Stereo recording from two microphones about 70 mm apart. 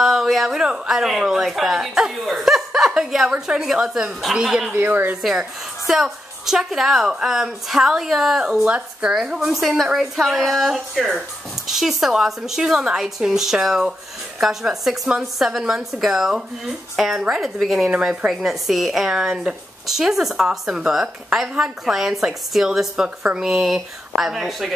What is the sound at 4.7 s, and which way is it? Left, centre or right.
Speech, right.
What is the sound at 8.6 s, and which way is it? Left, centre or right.
A woman's voice, centre.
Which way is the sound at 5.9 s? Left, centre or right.
Centre.